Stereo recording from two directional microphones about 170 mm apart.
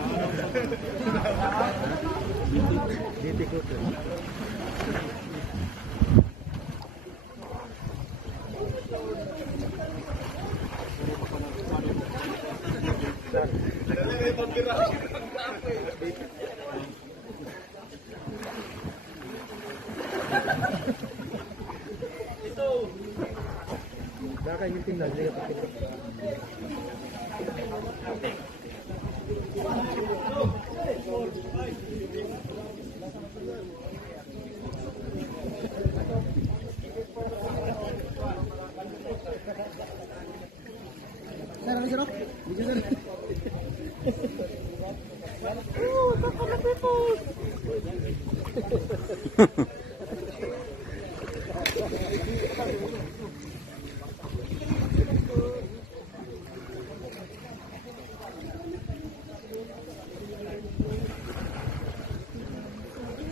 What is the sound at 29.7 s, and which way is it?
Speech, 55° right (ahead or behind).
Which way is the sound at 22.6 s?
Centre (ahead or behind).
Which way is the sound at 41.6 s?
65° right (ahead or behind).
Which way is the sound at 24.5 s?
70° right (ahead or behind).